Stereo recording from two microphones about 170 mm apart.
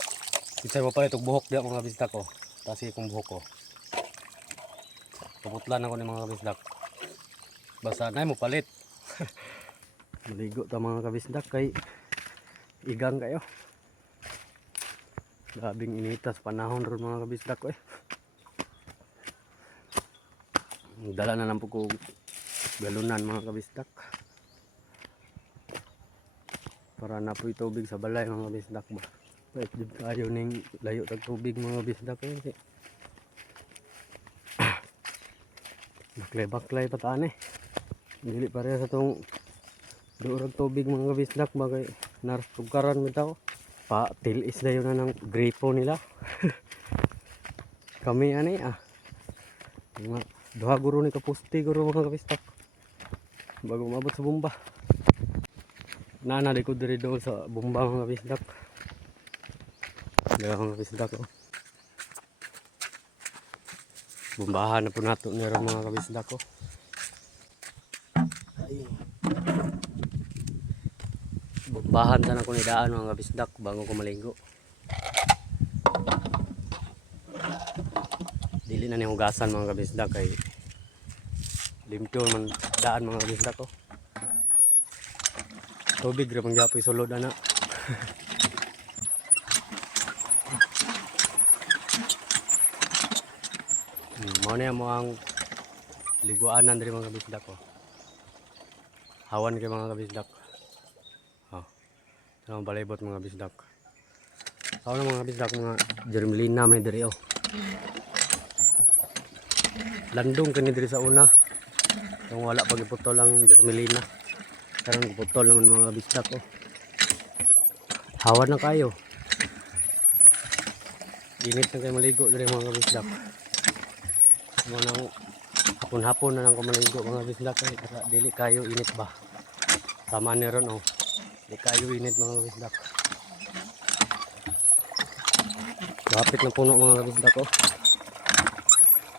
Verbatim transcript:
Minsan mo pala itong buhok diya mga kabisdak ko. Tapos itong buhok ko. Puputlan ako ni mga kabisdak. Basta na mo palit. Maligo ta mga kabisdak kay igang kayo. Grabing initas panahon ron mga kabisdak ko eh. Dala na lang po ko galunan mga kabisdak. Para na po tubig sa balay mga kabisdak ba. Pwede din tayo ng layo tag tubig mga kabisdak eh. Baklay-baklay pa taan eh. Dili pareha sa itong durag tubig mga kabisdak bagay narasugaran mo tao. Pa tilis na yun na ng gripo nila. Kami ano ah. Mga duha guro ni kapusti guro mga kabisdak. Bago umabot sa bomba. Nanalikod diri doon sa bomba mga kabisdak. Kaya mga kabisdak oh. Bombahan na po nato nila mga kabisdak ko. Ay. Bombahan na ko ni daan mga kabisdak bago ko maligo. Dili na ni hugasan mga kabisdak kay limpyo man daan mga kabisdak ko. Tubig ra pang gapoy sulod ana. Mao na mo ang liguanan diri mga kabisdak ko. Hawan kay mga kabisdak. Oh. Tanong balibot mga kabisdak. Aw na mga kabisdak mga germelina may diri oh. Landong kani diri sa una. Kung wala pag iputol ang germelina. Karang iputol naman mga kabisdak oh. Hawan na kayo. Init na kayo maligo diri mga kabisdak. Munang hapon-hapon na lang ko maligo mga kabisdak eh. Dili kayo init ba. Tama ni ron oh. Dili kayo init mga kabisdak. Lapit na puno mga kabisdak oh.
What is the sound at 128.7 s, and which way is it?
Speech, 15° right (ahead or behind).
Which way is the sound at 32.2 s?
50° right (ahead or behind).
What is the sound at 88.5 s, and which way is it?
Vehicle, 55° right (ahead or behind).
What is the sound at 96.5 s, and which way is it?
Speech, centre (ahead or behind).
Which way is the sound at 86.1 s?
10° left (ahead or behind).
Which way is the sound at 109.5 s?
45° right (ahead or behind).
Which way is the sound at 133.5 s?
30° right (ahead or behind).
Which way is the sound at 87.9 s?
50° right (ahead or behind).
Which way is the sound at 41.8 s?
55° right (ahead or behind).